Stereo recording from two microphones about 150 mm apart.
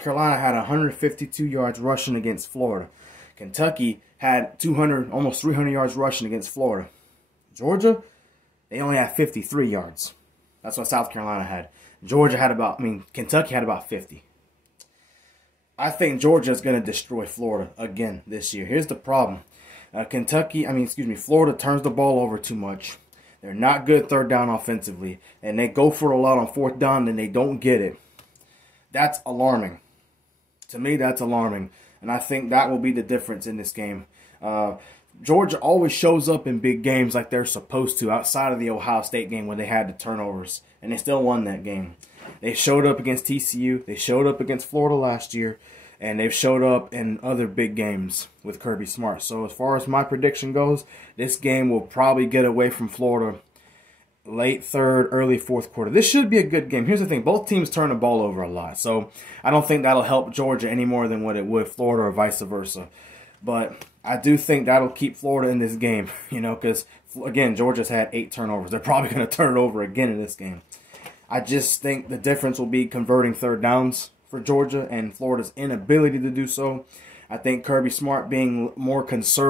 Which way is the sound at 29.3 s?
20° left (ahead or behind).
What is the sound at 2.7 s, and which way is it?
Speech, 55° right (ahead or behind).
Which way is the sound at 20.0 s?
10° left (ahead or behind).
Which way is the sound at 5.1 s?
5° left (ahead or behind).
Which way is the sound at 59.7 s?
10° left (ahead or behind).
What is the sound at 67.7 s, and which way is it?
Speech, 15° left (ahead or behind).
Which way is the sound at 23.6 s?
10° left (ahead or behind).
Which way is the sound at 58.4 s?
10° left (ahead or behind).